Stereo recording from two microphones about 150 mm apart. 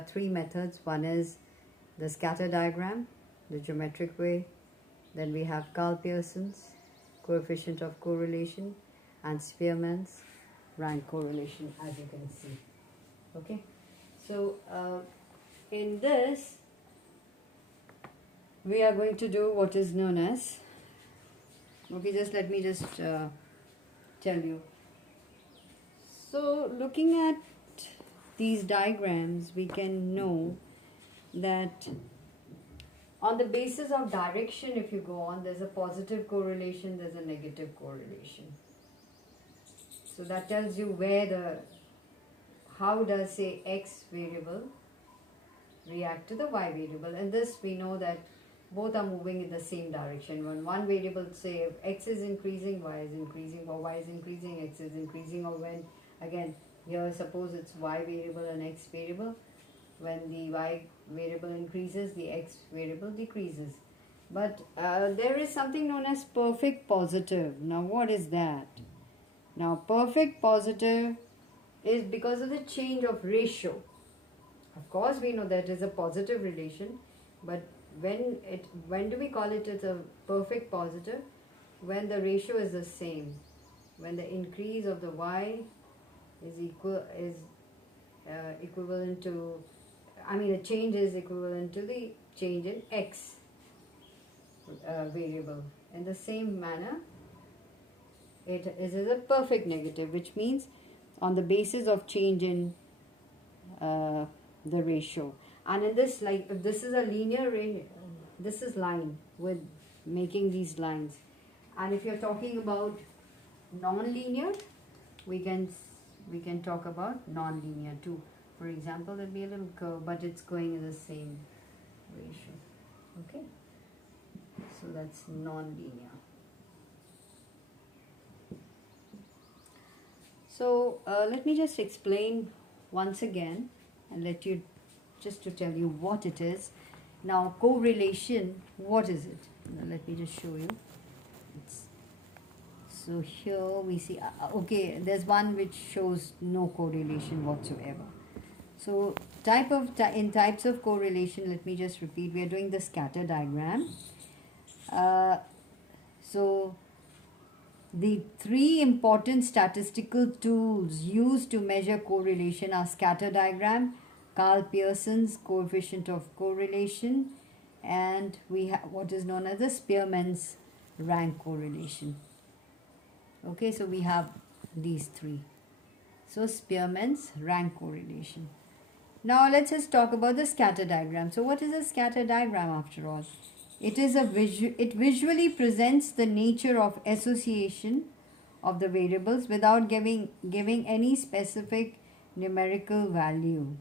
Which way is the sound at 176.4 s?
90° left.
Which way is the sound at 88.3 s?
30° left (ahead or behind).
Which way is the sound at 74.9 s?
35° left (ahead or behind).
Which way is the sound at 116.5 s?
15° left (ahead or behind).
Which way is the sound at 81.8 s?
35° left (ahead or behind).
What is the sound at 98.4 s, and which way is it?
A woman's voice, 35° left (ahead or behind).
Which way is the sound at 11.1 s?
35° left (ahead or behind).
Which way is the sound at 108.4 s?
35° left (ahead or behind).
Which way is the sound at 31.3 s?
40° left (ahead or behind).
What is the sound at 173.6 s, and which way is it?
A woman's voice, 50° left (ahead or behind).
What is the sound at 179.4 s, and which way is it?
A woman's voice, 45° left (ahead or behind).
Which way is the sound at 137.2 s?
55° left (ahead or behind).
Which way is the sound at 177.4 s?
55° left (ahead or behind).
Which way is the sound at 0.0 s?
20° left (ahead or behind).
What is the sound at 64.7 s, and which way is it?
A woman's voice, 35° left (ahead or behind).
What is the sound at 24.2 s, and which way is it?
Speech, 50° left (ahead or behind).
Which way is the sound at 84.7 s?
35° left (ahead or behind).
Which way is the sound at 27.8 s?
50° left (ahead or behind).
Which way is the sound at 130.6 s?
35° left (ahead or behind).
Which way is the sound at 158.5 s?
40° left (ahead or behind).